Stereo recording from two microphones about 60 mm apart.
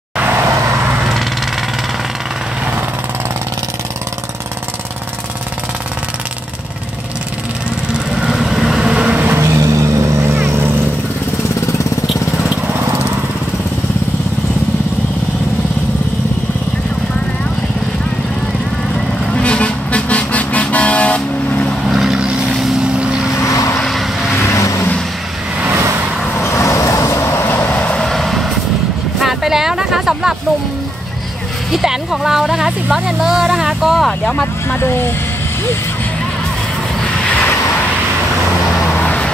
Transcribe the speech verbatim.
ไปแล้วนะคะสำหรับหนุ่มอีแตนของเรานะคะสิบล้อเทรลเลอร์นะคะก็เดี๋ยวมามาดู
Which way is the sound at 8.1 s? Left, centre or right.
Centre.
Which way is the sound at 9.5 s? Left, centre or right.
Right.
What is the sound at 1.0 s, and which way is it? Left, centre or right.
Vehicle, centre.